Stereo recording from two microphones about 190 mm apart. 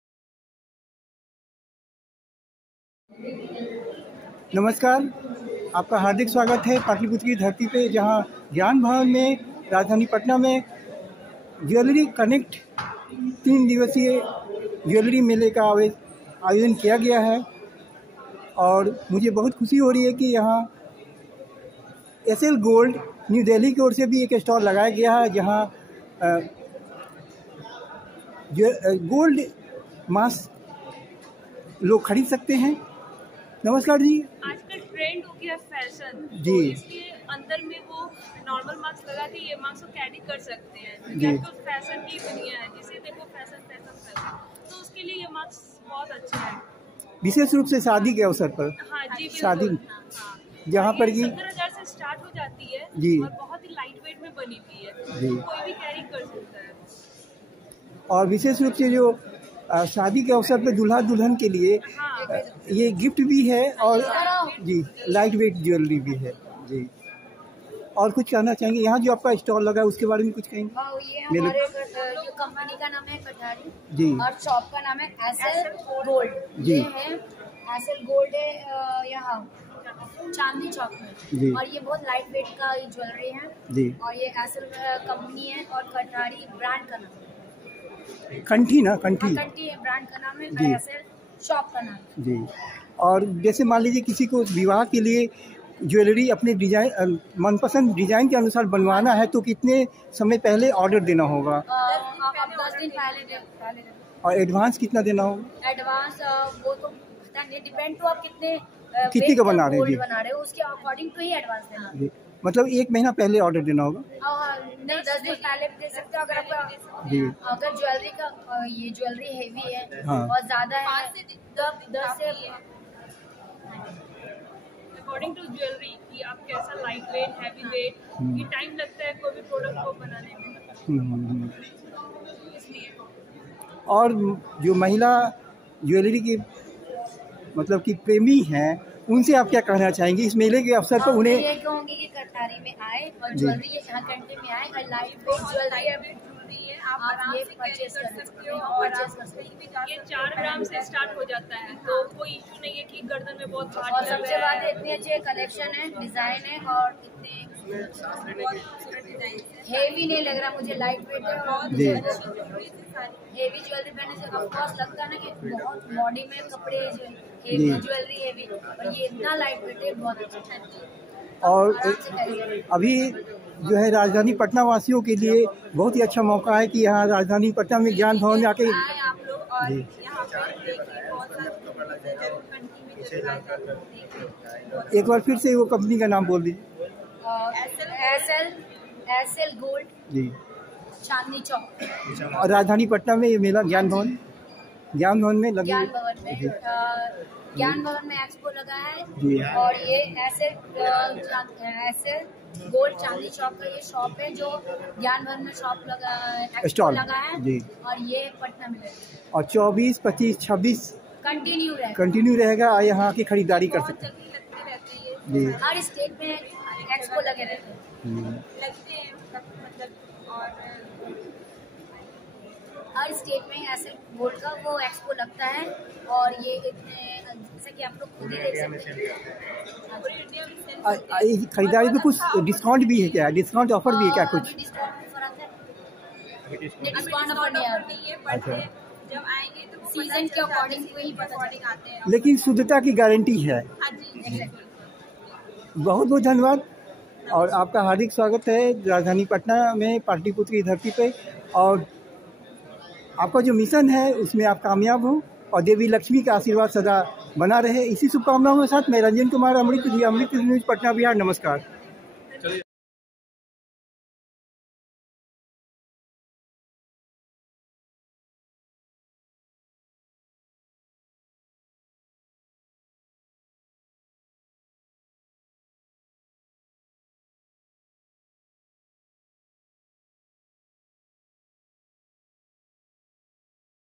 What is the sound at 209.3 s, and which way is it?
Speech, 15° right (ahead or behind).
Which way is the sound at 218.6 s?
15° right (ahead or behind).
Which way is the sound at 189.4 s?
15° left (ahead or behind).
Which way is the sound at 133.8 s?
5° right (ahead or behind).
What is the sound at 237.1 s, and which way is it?
A woman's voice, 20° left (ahead or behind).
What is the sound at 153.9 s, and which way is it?
A woman's voice, 15° left (ahead or behind).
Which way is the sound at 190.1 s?
5° right (ahead or behind).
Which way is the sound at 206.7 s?
Centre (ahead or behind).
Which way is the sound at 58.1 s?
20° right (ahead or behind).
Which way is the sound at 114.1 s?
15° left (ahead or behind).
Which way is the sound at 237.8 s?
15° right (ahead or behind).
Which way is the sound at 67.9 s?
15° right (ahead or behind).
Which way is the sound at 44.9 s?
Centre (ahead or behind).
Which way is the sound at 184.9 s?
15° right (ahead or behind).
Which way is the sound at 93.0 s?
Centre (ahead or behind).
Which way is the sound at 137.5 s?
15° right (ahead or behind).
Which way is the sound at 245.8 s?
15° right (ahead or behind).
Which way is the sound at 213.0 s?
10° right (ahead or behind).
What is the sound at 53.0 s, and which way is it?
Speech, 15° right (ahead or behind).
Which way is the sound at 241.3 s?
15° right (ahead or behind).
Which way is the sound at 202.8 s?
15° left (ahead or behind).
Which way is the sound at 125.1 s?
5° right (ahead or behind).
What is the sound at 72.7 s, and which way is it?
A woman's voice, 15° left (ahead or behind).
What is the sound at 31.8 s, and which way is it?
A woman's voice, 10° right (ahead or behind).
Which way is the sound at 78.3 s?
10° left (ahead or behind).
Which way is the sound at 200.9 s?
20° left (ahead or behind).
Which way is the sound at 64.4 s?
15° right (ahead or behind).